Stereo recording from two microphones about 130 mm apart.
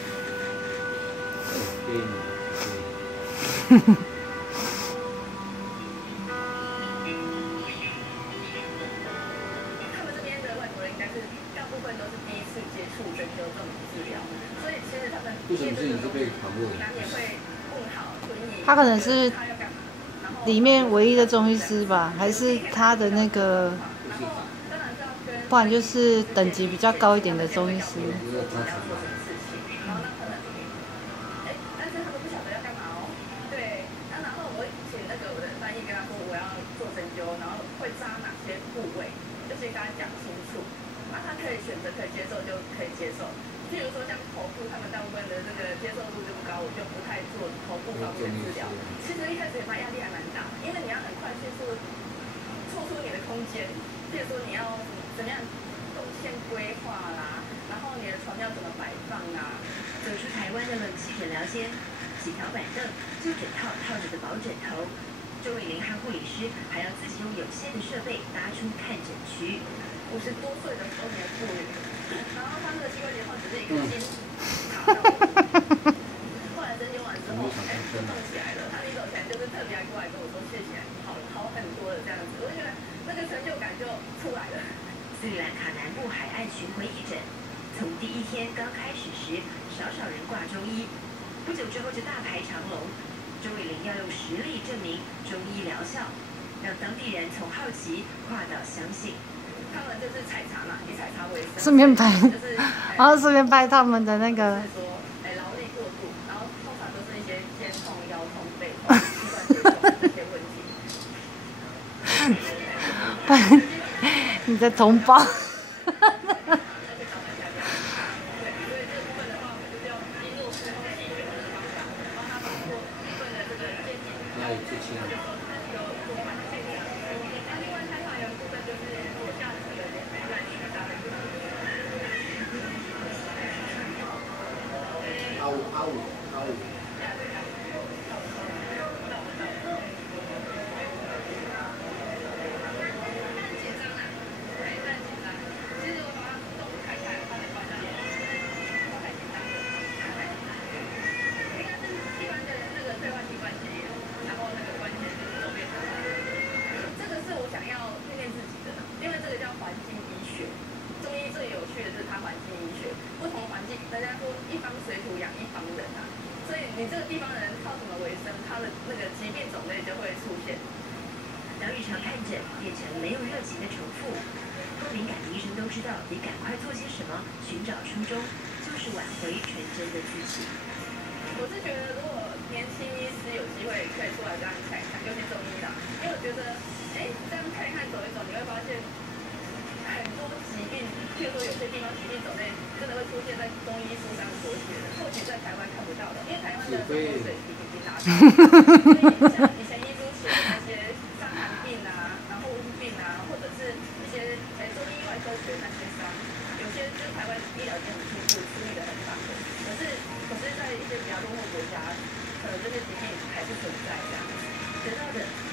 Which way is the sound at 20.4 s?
35° right (ahead or behind).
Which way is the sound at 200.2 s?
10° right (ahead or behind).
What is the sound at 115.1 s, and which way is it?
A woman's voice, 25° right (ahead or behind).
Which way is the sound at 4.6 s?
15° right (ahead or behind).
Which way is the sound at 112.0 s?
10° right (ahead or behind).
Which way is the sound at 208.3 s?
10° right (ahead or behind).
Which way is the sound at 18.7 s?
30° right (ahead or behind).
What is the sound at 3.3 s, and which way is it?
Music, 15° right (ahead or behind).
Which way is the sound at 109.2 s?
25° right (ahead or behind).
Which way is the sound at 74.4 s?
25° right (ahead or behind).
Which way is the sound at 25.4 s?
35° right (ahead or behind).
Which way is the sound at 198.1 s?
15° right (ahead or behind).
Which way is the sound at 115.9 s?
40° right (ahead or behind).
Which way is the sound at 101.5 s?
20° right (ahead or behind).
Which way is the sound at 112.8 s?
15° right (ahead or behind).